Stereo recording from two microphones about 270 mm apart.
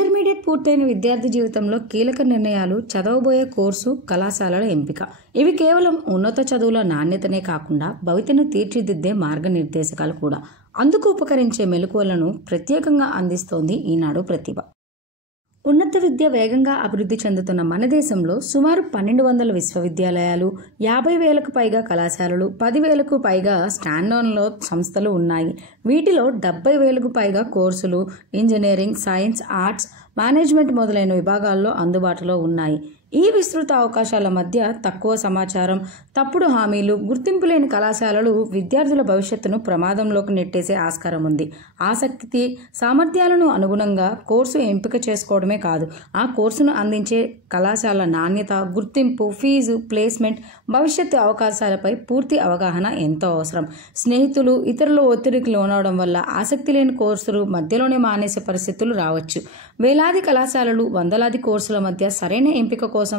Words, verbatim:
Intermediate పూర్తయిన విద్యార్థి జీవితంలో కీలక నిర్ణయాలు చదవబోయే కోర్సు, కళాశాలల ఎంపిక. ఇవి కేవలం ఉన్నత చదువుల నాణ్యతనే కాకుండా భవితను తీర్చిదిద్దే మార్గనిర్దేశకాలు కూడా. అందుకు ఉపకరించే మెలకువలను ప్రత్యేకంగా అందిస్తోంది ఈనాడు ప్రతిభ. ఉన్నత విద్య వేగంగా అభివృద్ధి చెందుతున్న మన దేశంలో సుమారు పన్నెండు వందల విశ్వవిద్యాలయాలు, యాభై వేలకు పైగా కళాశాలలు, పదివేలకు పైగా స్టాండర్డ్లో సంస్థలు ఉన్నాయి. వీటిలో డెబ్బై వేలకు పైగా కోర్సులు ఇంజనీరింగ్, సైన్స్, ఆర్ట్స్, మేనేజ్మెంట్ మొదలైన విభాగాల్లో అందుబాటులో ఉన్నాయి. ఈ విస్తృత అవకాశాల మధ్య తక్కువ సమాచారం, తప్పుడు హామీలు, గుర్తింపు లేని కళాశాలలు విద్యార్థుల భవిష్యత్తును ప్రమాదంలోకి నెట్టేసే ఆస్కారం ఉంది. ఆసక్తి, సామర్థ్యాలను అనుగుణంగా కోర్సు ఎంపిక చేసుకోవడమే కాదు, ఆ కోర్సును అందించే కళాశాల నాణ్యత, గుర్తింపు, ఫీజు, ప్లేస్మెంట్, భవిష్యత్తు అవకాశాలపై పూర్తి అవగాహన ఎంతో అవసరం. స్నేహితులు, ఇతరుల ఒత్తిడికి లోనవడం వల్ల ఆసక్తి లేని కోర్సులు మధ్యలోనే మానేసే పరిస్థితులు రావచ్చు. వేలాది కళాశాలలు, వందలాది కోర్సుల మధ్య సరైన ఎంపిక కోసం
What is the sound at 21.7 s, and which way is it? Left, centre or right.
A woman's voice, right.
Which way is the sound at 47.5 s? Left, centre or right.
Right.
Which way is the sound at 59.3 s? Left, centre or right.
Right.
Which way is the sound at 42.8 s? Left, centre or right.
Right.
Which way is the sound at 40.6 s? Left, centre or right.
Right.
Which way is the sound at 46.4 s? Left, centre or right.
Right.